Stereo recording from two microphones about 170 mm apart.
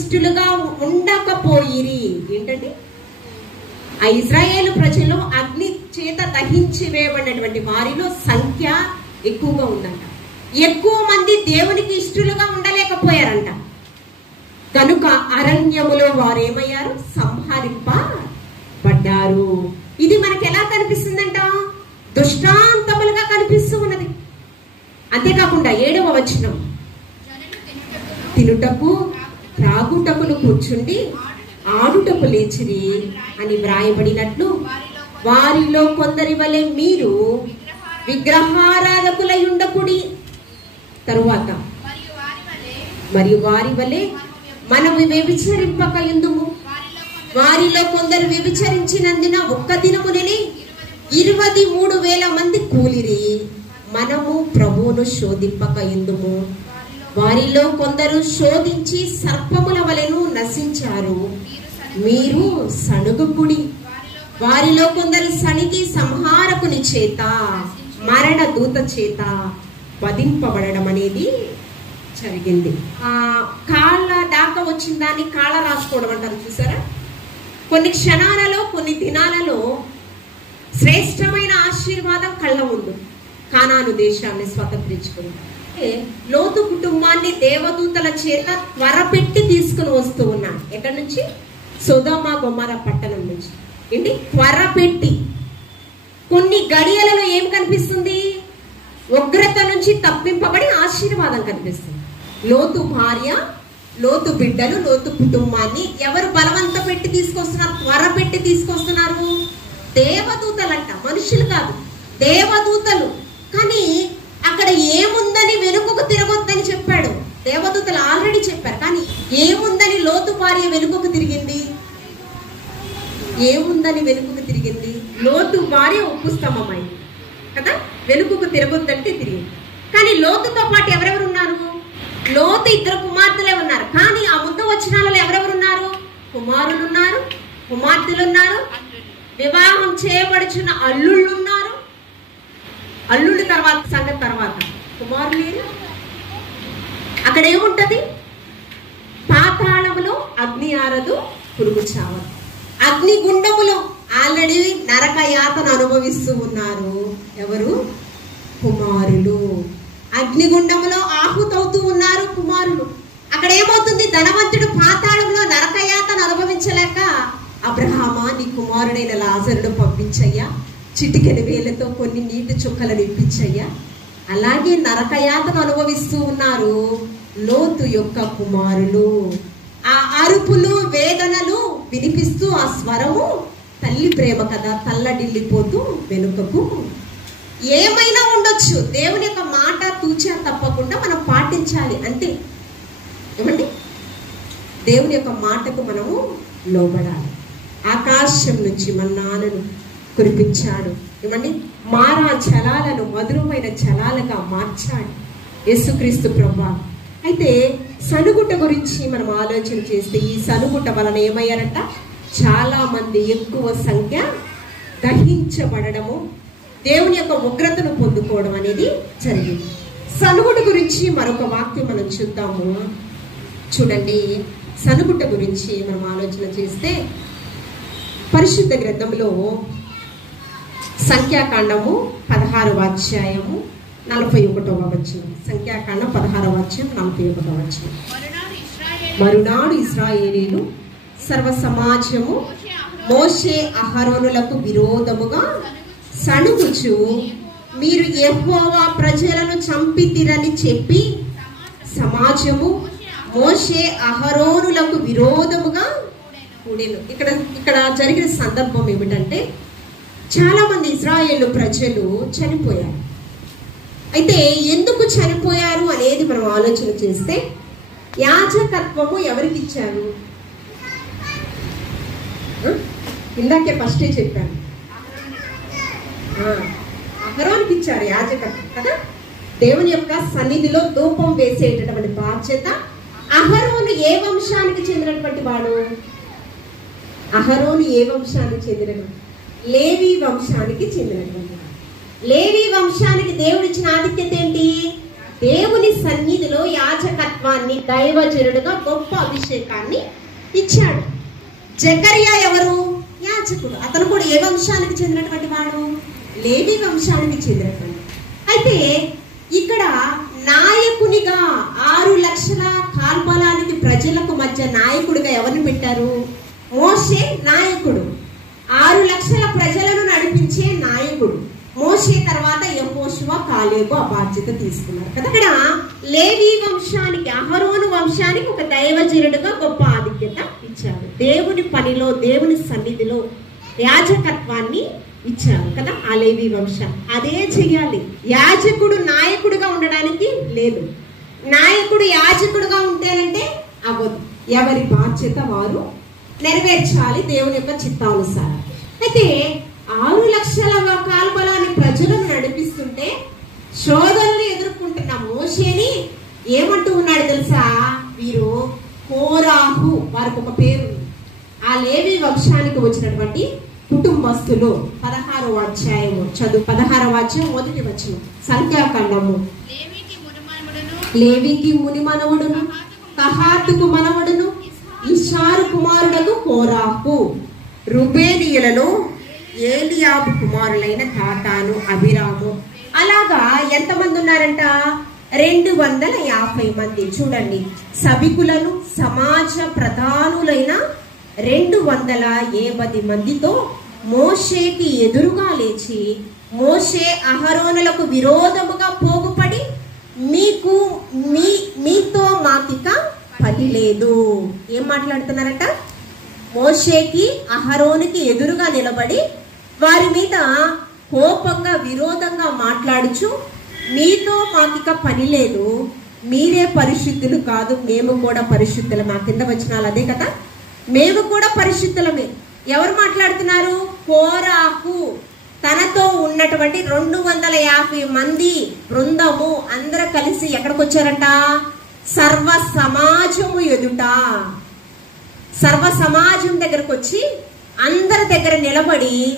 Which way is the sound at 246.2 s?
60° left (ahead or behind).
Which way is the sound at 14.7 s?
70° left (ahead or behind).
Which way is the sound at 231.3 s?
65° left (ahead or behind).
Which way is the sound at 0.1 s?
65° left (ahead or behind).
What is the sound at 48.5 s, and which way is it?
A woman's voice, 60° left (ahead or behind).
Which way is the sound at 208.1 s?
65° left (ahead or behind).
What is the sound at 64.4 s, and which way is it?
A woman's voice, 60° left (ahead or behind).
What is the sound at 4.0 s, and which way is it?
A woman's voice, 65° left (ahead or behind).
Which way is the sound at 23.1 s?
70° left (ahead or behind).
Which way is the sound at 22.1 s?
65° left (ahead or behind).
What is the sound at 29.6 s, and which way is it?
Speech, 70° left (ahead or behind).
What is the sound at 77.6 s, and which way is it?
A woman's voice, 65° left (ahead or behind).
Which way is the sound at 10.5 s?
70° left (ahead or behind).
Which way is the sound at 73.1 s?
60° left (ahead or behind).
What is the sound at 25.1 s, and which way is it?
Speech, 65° left (ahead or behind).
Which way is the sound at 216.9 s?
65° left (ahead or behind).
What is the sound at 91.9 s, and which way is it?
A woman's voice, 70° left (ahead or behind).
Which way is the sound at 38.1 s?
65° left (ahead or behind).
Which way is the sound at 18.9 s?
65° left (ahead or behind).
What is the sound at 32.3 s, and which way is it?
A woman's voice, 65° left (ahead or behind).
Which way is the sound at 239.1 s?
65° left (ahead or behind).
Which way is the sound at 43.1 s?
65° left (ahead or behind).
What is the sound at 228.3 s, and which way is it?
A woman's voice, 65° left (ahead or behind).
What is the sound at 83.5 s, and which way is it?
A woman's voice, 65° left (ahead or behind).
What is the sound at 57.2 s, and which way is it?
A woman's voice, 65° left (ahead or behind).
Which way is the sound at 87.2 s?
65° left (ahead or behind).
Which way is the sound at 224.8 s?
60° left (ahead or behind).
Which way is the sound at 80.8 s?
60° left (ahead or behind).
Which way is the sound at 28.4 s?
65° left (ahead or behind).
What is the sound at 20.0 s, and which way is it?
A woman's voice, 65° left (ahead or behind).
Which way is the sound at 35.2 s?
65° left (ahead or behind).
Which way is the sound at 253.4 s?
60° left (ahead or behind).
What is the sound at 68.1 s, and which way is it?
A woman's voice, 65° left (ahead or behind).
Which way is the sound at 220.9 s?
60° left (ahead or behind).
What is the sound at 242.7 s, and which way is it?
A woman's voice, 60° left (ahead or behind).